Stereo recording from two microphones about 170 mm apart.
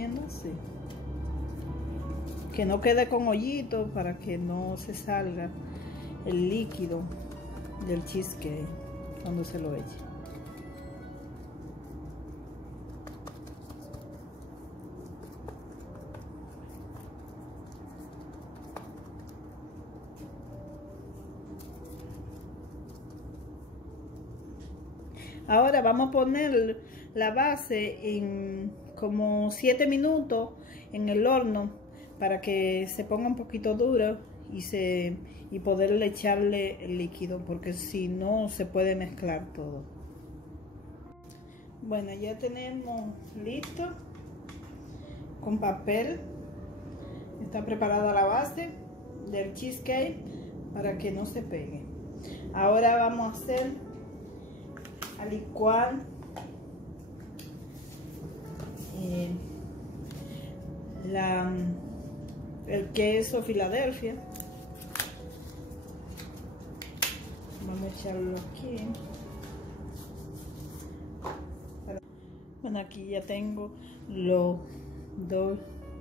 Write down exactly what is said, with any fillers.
Así. Que no quede con hoyito para que no se salga el líquido del cheesecake cuando se lo eche. Ahora vamos a poner la base en como siete minutos en el horno para que se ponga un poquito duro y, se, y poderle echarle el líquido, porque si no se puede mezclar todo. Bueno, ya tenemos listo con papel. Está preparada la base del cheesecake para que no se pegue. Ahora vamos a hacer a licuar eh, la, el queso Filadelfia. Vamos a echarlo aquí. Bueno, aquí ya tengo los dos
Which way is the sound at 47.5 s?
55° left (ahead or behind).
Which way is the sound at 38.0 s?
55° left (ahead or behind).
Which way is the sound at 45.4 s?
55° left (ahead or behind).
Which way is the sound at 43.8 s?
50° left (ahead or behind).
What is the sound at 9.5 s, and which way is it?
A woman's voice, 65° left (ahead or behind).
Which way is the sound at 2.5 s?
60° left (ahead or behind).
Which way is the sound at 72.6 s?
45° left (ahead or behind).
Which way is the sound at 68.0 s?
50° left (ahead or behind).